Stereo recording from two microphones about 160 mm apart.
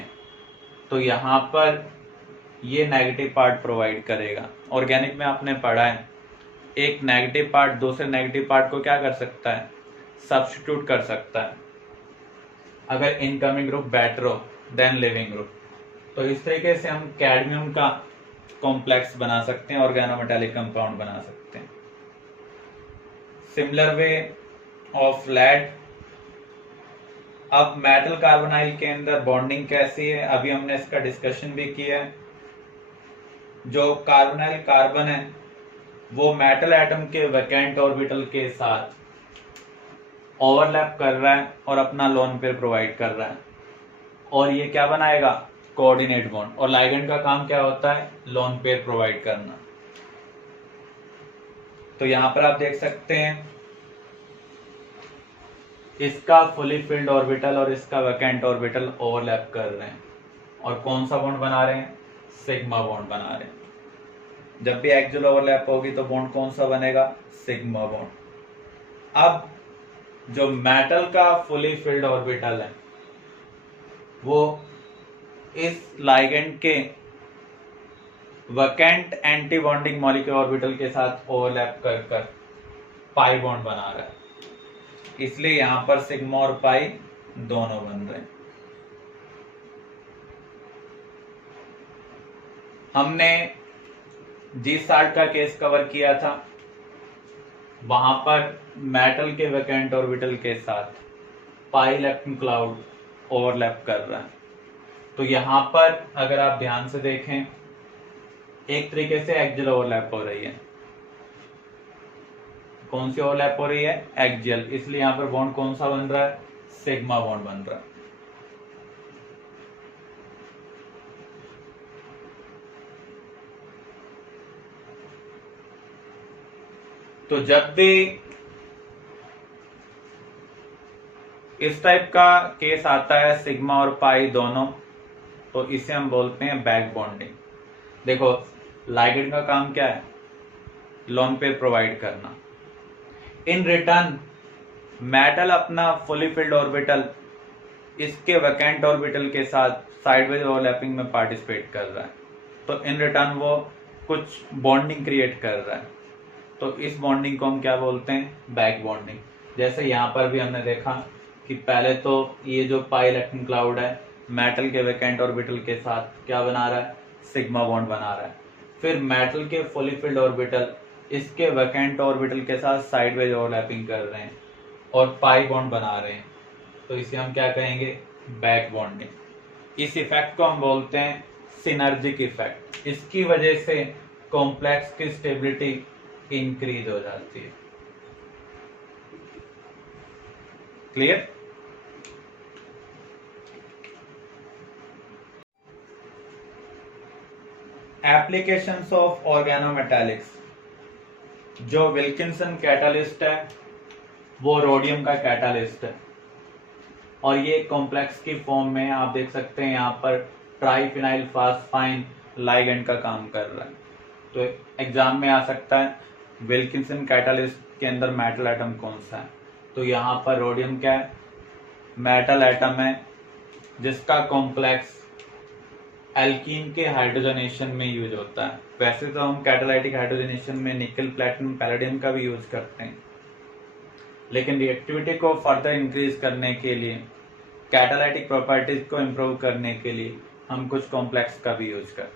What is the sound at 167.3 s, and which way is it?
Speech, 15° left (ahead or behind).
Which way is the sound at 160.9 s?
15° left (ahead or behind).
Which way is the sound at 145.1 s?
10° left (ahead or behind).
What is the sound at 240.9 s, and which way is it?
A man's voice, 20° left (ahead or behind).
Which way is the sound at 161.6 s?
5° left (ahead or behind).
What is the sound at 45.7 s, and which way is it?
Speech, 30° left (ahead or behind).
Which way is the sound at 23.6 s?
75° left (ahead or behind).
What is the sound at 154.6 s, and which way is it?
Speech, 10° left (ahead or behind).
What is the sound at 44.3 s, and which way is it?
Speech, 10° left (ahead or behind).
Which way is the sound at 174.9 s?
25° left (ahead or behind).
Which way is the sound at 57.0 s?
5° left (ahead or behind).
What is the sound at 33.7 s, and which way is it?
A man's voice, 75° left (ahead or behind).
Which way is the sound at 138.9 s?
15° left (ahead or behind).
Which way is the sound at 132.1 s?
10° left (ahead or behind).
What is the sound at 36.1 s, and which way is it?
A man's voice, 75° left (ahead or behind).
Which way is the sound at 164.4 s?
15° left (ahead or behind).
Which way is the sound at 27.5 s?
75° left (ahead or behind).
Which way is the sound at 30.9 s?
70° left (ahead or behind).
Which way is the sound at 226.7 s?
30° left (ahead or behind).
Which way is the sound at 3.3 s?
Centre (ahead or behind).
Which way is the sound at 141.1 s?
10° left (ahead or behind).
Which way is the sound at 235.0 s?
15° left (ahead or behind).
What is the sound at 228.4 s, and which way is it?
A man's voice, 20° left (ahead or behind).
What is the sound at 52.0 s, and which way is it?
A man's voice, 75° left (ahead or behind).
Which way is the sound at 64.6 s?
70° left (ahead or behind).